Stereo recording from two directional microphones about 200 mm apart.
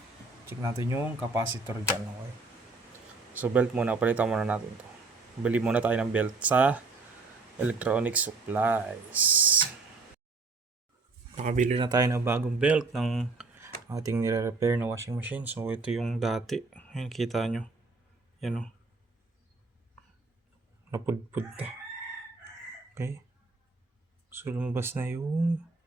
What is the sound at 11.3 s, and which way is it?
Speech, 40° right (ahead or behind).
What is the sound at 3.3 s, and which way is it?
Speech, 10° right (ahead or behind).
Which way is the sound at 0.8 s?
15° right (ahead or behind).